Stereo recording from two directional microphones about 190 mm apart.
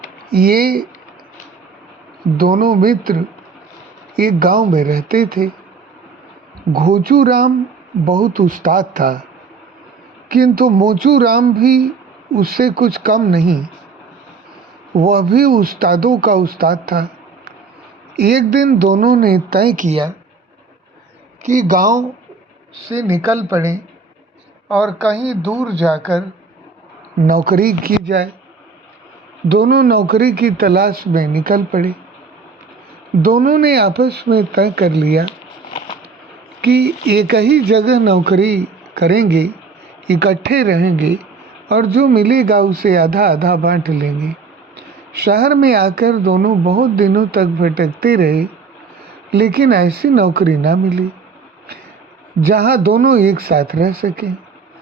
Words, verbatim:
ये दोनों मित्र एक गांव में रहते थे। घोचूराम बहुत उस्ताद था, किंतु मोचूराम भी उससे कुछ कम नहीं। वह भी उस्तादों का उस्ताद था। एक दिन दोनों ने तय किया कि गांव से निकल पड़े और कहीं दूर जाकर नौकरी की जाए। दोनों नौकरी की तलाश में निकल पड़े। दोनों ने आपस में तय कर लिया कि एक ही जगह नौकरी करेंगे, इकट्ठे रहेंगे और जो मिलेगा उसे आधा आधा बांट लेंगे। शहर में आकर दोनों बहुत दिनों तक भटकते रहे, लेकिन ऐसी नौकरी ना मिली जहां दोनों एक साथ रह सकें।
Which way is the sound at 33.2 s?
45° right (ahead or behind).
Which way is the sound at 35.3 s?
25° left (ahead or behind).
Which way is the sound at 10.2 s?
50° right (ahead or behind).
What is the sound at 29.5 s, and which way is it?
Speech, 55° right (ahead or behind).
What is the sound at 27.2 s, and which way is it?
Speech, 50° right (ahead or behind).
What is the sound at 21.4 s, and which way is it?
Speech, 40° right (ahead or behind).